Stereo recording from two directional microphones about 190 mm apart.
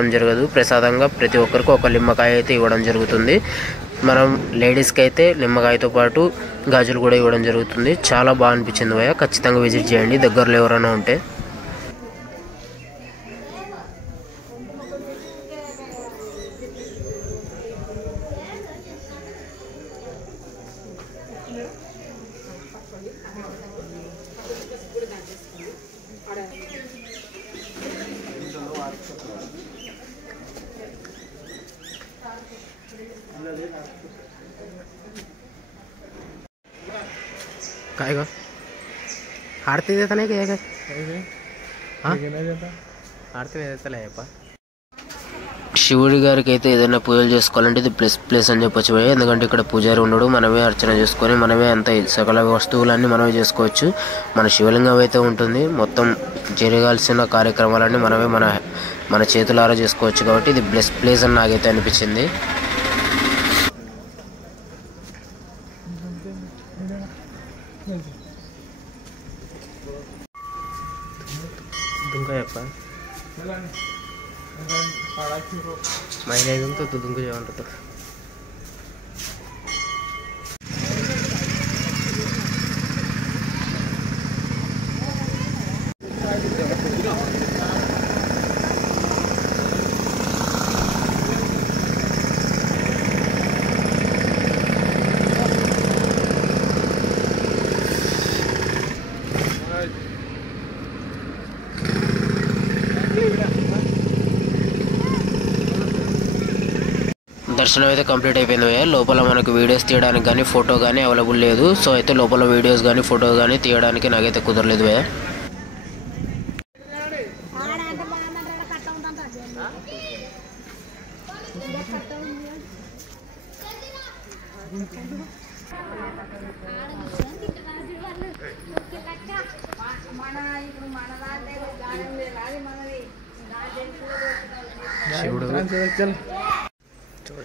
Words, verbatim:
జరగదు. ప్రసాదంగా ప్రతి ఒక్కరికి ఒక నిమ్మకాయ అయితే ఇవ్వడం జరుగుతుంది. మనం లేడీస్కి అయితే నిమ్మకాయతో పాటు గాజులు కూడా ఇవ్వడం జరుగుతుంది. చాలా బాగా అనిపించింది భయ్య. ఖచ్చితంగా విజిట్ చేయండి దగ్గరలో ఎవరైనా ఉంటే. काय ग आरती देता नाही काय ఆరతి దేతలే అప్ప. శివుడి గారికి అయితే ఏదైనా పూజలు చేసుకోవాలంటే ఇది ప్లేస్ ప్లేస్ అని చెప్పొచ్చు. ఎందుకంటే ఇక్కడ పూజారి ఉండడు, మనమే అర్చన చేసుకొని మనమే అంత సకల వస్తువులన్నీ మనమే చేసుకోవచ్చు. మన శివలింగం అయితే ఉంటుంది, మొత్తం జరగాల్సిన కార్యక్రమాలన్నీ మనమే మన మన చేతులారా చేసుకోవచ్చు. కాబట్టి ఇది ప్లేస్ ప్లేస్ అని నాకైతే అనిపించింది. तुमका यप्पा महिला एकदम तो तुमको जेवण होतं. దర్శనం అయితే కంప్లీట్ అయిపోయింది. లోపల మనకు వీడియోస్ తీయడానికి కానీ ఫోటో కానీ అవైలబుల్ లేదు. సో అయితే లోపల వీడియోస్ కానీ ఫోటో కానీ తీయడానికి నాకైతే కుదరలేదు భయ్య. శివుడు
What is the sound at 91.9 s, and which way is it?
Vehicle, 45° right (ahead or behind).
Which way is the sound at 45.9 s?
30° left (ahead or behind).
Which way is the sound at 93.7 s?
40° right (ahead or behind).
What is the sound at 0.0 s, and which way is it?
Speech, centre (ahead or behind).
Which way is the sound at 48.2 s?
15° left (ahead or behind).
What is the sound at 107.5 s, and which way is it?
Speech, 35° left (ahead or behind).